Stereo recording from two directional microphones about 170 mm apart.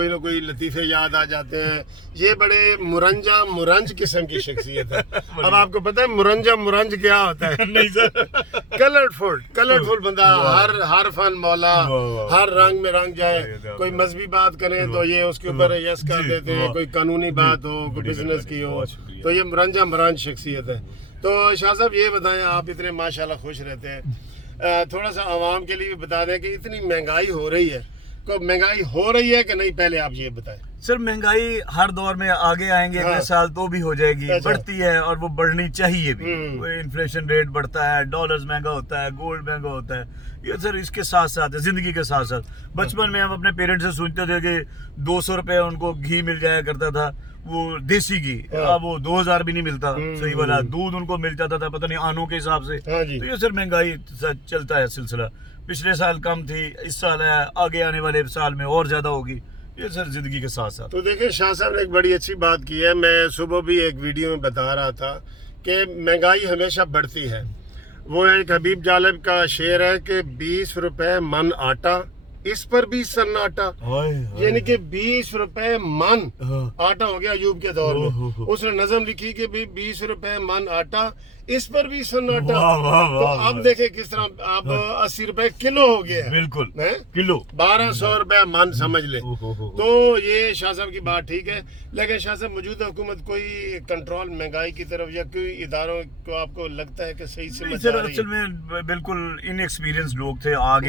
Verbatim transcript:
कोई ना कोई लतीफ़े याद आ जाते हैं। ये बड़े मुरंजा मुरंज किस्म की शख्सियत है। अब आपको पता है मुरंजा मुरंज क्या होता है? नहीं सर। कलरफुल कलरफुल बंदा, हर हर फन मौला, हर रंग में रंग जाए। कोई मजहबी बात करें तो ये उसके ऊपर यस कर देते हैं, कोई कानूनी बात हो, कोई बिजनेस की हो, तो ये मुरंजा मुरंज शख्सियत है। तो शाह साहब ये बताएं, आप इतने माशाल्लाह खुश रहते हैं, थोड़ा सा आवाम के लिए भी बता दें कि इतनी महंगाई हो रही है, को महंगाई हो रही है कि नहीं, पहले आप ये बताएं। सर महंगाई हर दौर में आगे आएंगे हाँ। अगले साल तो भी हो जाएगी, अच्छा। बढ़ती है और वो बढ़नी चाहिए भी। इन्फ्लेशन रेट बढ़ता है, डॉलर्स महंगा होता है, गोल्ड महंगा होता है, ये सर इसके साथ साथ है, जिंदगी के साथ साथ। बचपन में हम अपने पेरेंट्स से सुनते थे कि दो सौ रुपए उनको घी मिल जाया करता था, वो देसी घी, अब वो दो हजार भी नहीं मिलता सही वाला। दूध उनको मिल जाता था पता नहीं आनों के हिसाब से। तो ये सर महंगाई चलता है सिलसिला। पिछले साल कम थी, इस साल है, आगे आने वाले साल में और ज्यादा होगी, ये सर जिंदगी के साथ साथ। तो देखिए शाह साहब ने एक बड़ी अच्छी बात की है, मैं सुबह भी एक वीडियो में बता रहा था कि महंगाई हमेशा बढ़ती है। वो एक हबीब जालिब का शेर है कि बीस रुपए मन आटा, इस पर भी सन्नाटा, यानी कि बीस रुपए मन आटा हो गया अयूब के दौर में। उसने नज़म लिखी कि भी बीस रुपए मन आटा, इस पर भी सन्नाटा। तो अब देखे किस तरह अब अस्सी रुपए किलो हो गया, बिल्कुल है किलो, बारह सौ रुपए मन समझ ले। तो ये शाह साहब की बात ठीक है, लेकिन शाह साहब मौजूदा हुकूमत कोई कंट्रोल महंगाई की तरफ या कोई इदारों को आपको लगता है कि सही से? असल में बिल्कुल इनएक्सपीरियंस लोग थे, आगे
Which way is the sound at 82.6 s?
35° left (ahead or behind).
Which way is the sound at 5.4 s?
15° right (ahead or behind).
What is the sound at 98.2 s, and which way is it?
Speech, 25° left (ahead or behind).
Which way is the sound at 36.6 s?
20° left (ahead or behind).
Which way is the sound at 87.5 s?
35° right (ahead or behind).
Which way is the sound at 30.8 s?
25° left (ahead or behind).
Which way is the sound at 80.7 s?
40° right (ahead or behind).